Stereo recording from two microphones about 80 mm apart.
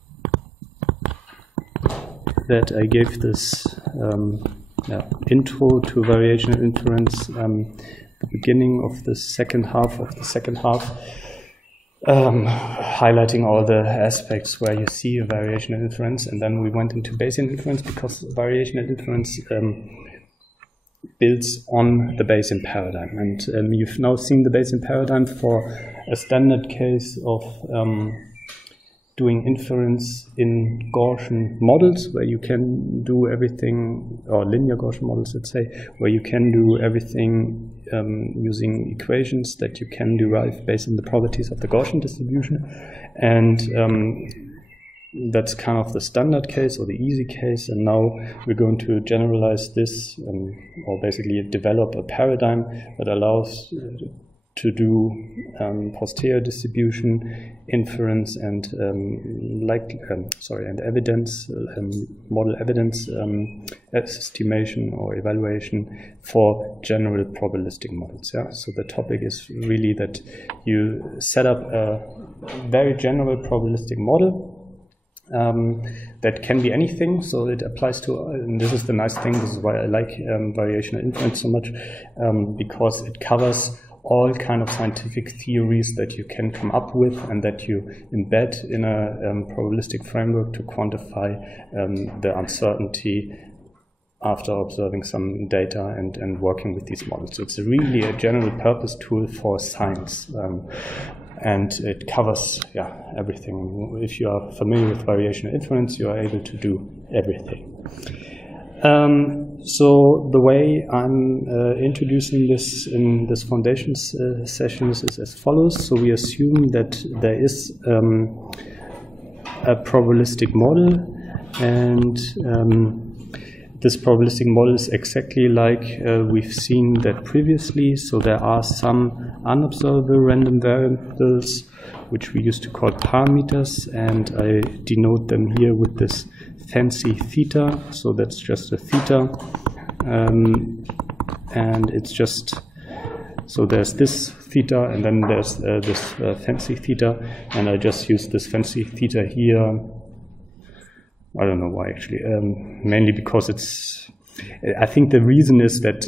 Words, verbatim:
that I gave this um, yeah, intro to variational inference, um, the beginning of the second half of the second half, um, highlighting all the aspects where you see a variational inference, and then we went into Bayesian inference because variational inference um, builds on the Bayesian paradigm. And um, you've now seen the Bayesian paradigm for a standard case of um, doing inference in Gaussian models, where you can do everything, or linear Gaussian models, let's say, where you can do everything um, using equations that you can derive based on the properties of the Gaussian distribution. And um, that's kind of the standard case or the easy case. And now we're going to generalize this, um, or basically develop a paradigm that allows to do um, posterior distribution inference and um, like um, sorry and evidence um, model evidence um, estimation or evaluation for general probabilistic models. Yeah, so the topic is really that you set up a very general probabilistic model Um, that can be anything, so it applies to, and this is the nice thing, this is why I like um, variational inference so much, um, because it covers all kind of scientific theories that you can come up with and that you embed in a um, probabilistic framework to quantify um, the uncertainty after observing some data and, and working with these models. So it's really a general purpose tool for science. Um, And it covers, yeah, everything. If you are familiar with variational inference, you are able to do everything. Um, so the way I'm uh, introducing this in this foundations uh, sessions is as follows. So we assume that there is um, a probabilistic model, and um, this probabilistic model is exactly like uh, we've seen that previously. So there are some unobservable random variables, which we used to call parameters, and I denote them here with this fancy theta. So that's just a theta, um, and it's just, so there's this theta, and then there's uh, this uh, fancy theta, and I just use this fancy theta here. I don't know why, actually. Um, mainly because it's, I think the reason is that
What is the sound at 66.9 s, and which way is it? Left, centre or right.
Speech, centre.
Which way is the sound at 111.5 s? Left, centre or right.
Centre.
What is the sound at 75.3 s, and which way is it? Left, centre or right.
Speech, centre.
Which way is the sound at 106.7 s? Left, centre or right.
Centre.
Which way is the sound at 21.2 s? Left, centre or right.
Centre.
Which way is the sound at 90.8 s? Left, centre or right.
Centre.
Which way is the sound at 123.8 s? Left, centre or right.
Centre.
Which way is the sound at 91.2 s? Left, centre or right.
Centre.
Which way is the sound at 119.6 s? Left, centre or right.
Centre.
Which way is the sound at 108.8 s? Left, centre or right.
Centre.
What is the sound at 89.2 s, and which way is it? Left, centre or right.
Speech, centre.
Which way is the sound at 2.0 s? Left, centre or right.
Centre.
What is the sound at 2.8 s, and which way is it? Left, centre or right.
Speech, centre.